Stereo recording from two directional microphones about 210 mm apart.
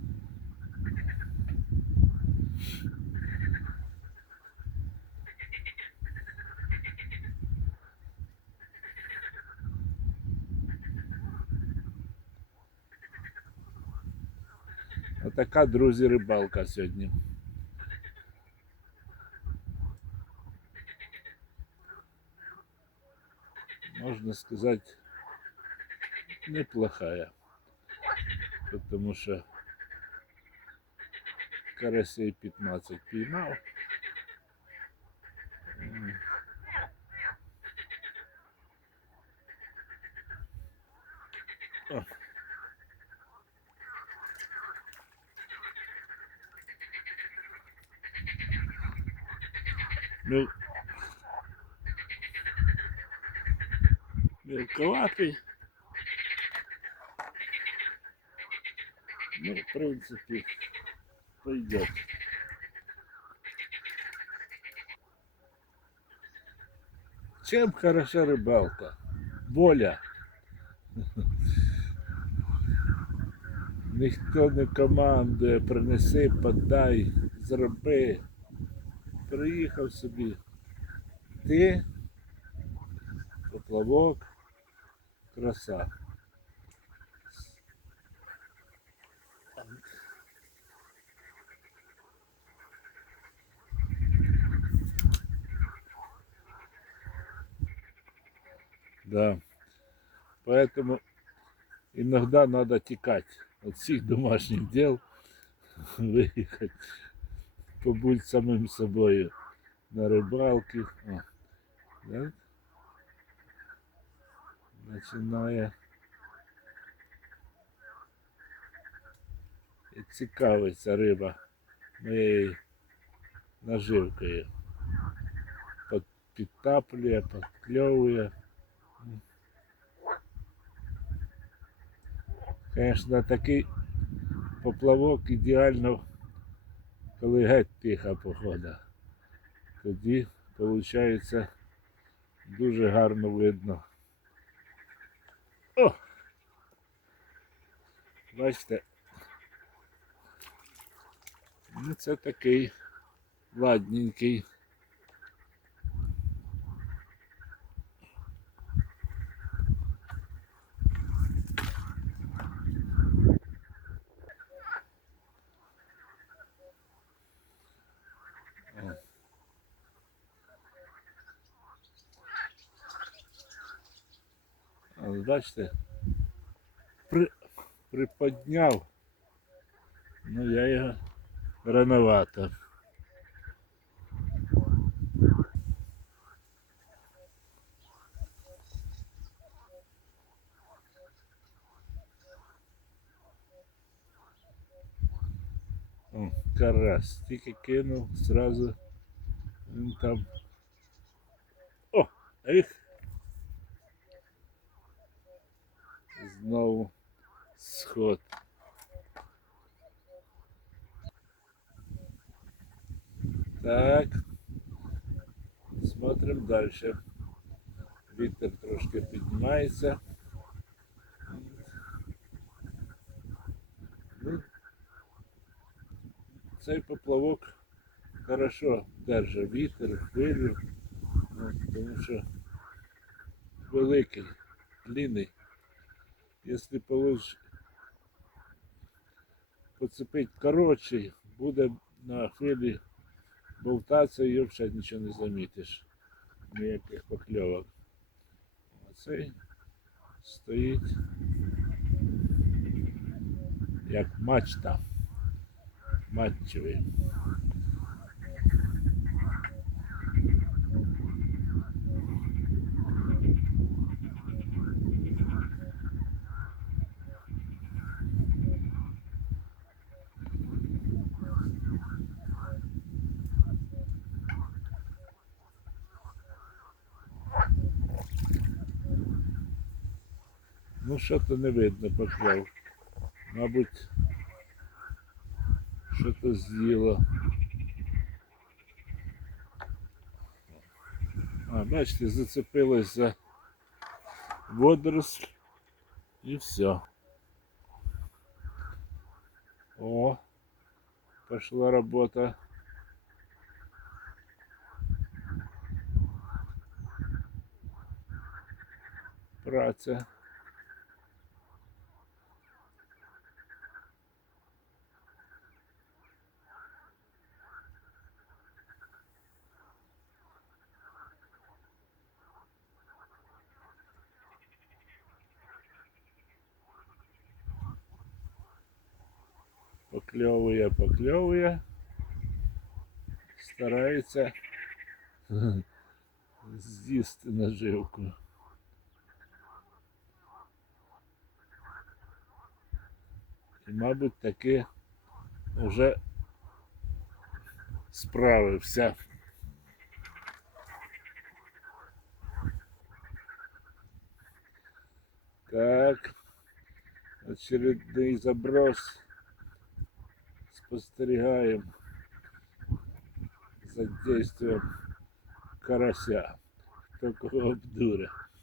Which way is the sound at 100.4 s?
55° left (ahead or behind).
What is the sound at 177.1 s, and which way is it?
Speech, 45° left (ahead or behind).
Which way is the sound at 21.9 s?
40° left (ahead or behind).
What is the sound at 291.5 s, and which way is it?
Speech, 50° left (ahead or behind).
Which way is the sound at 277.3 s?
50° left (ahead or behind).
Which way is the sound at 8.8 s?
35° left (ahead or behind).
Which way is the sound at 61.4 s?
50° left (ahead or behind).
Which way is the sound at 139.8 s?
55° left (ahead or behind).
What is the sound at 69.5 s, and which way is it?
Speech, 55° left (ahead or behind).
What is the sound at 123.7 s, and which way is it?
Speech, 55° left (ahead or behind).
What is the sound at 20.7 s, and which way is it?
Goat, 35° left (ahead or behind).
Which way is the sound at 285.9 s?
55° left (ahead or behind).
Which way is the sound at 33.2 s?
45° left (ahead or behind).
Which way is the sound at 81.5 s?
55° left (ahead or behind).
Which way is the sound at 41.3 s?
35° left (ahead or behind).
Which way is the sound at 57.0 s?
10° left (ahead or behind).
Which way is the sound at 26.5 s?
55° left (ahead or behind).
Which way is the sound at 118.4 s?
10° right (ahead or behind).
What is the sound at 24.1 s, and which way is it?
Speech, 55° left (ahead or behind).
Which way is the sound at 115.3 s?
55° left (ahead or behind).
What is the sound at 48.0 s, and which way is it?
Goat, 35° left (ahead or behind).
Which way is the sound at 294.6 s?
35° left (ahead or behind).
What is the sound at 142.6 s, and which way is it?
Speech, 55° left (ahead or behind).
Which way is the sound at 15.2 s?
55° left (ahead or behind).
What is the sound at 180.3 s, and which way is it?
Speech, 50° left (ahead or behind).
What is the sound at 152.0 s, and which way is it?
Speech, 45° left (ahead or behind).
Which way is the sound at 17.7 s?
35° left (ahead or behind).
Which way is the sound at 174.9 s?
55° left (ahead or behind).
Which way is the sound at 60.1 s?
35° left (ahead or behind).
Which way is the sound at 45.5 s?
35° left (ahead or behind).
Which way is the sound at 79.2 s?
55° left (ahead or behind).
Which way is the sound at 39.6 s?
35° left (ahead or behind).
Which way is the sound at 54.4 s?
35° left (ahead or behind).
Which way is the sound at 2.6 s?
55° left (ahead or behind).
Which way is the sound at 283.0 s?
50° left (ahead or behind).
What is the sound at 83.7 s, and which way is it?
Speech, 55° left (ahead or behind).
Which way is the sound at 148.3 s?
50° left (ahead or behind).